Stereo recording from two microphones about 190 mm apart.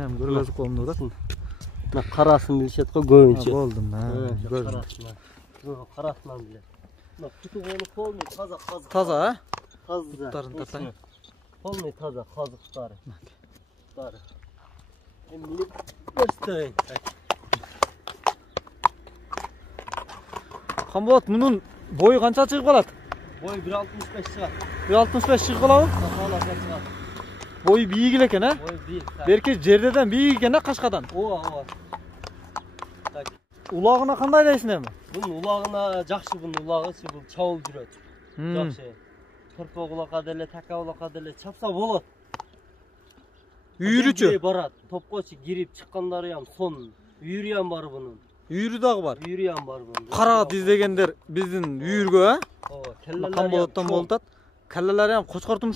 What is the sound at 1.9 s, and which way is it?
Speech, centre (ahead or behind).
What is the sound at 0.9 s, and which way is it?
Speech, 15° left (ahead or behind).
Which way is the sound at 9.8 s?
10° left (ahead or behind).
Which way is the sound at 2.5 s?
25° left (ahead or behind).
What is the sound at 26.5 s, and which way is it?
Vehicle, 60° right (ahead or behind).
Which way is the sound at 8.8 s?
Centre (ahead or behind).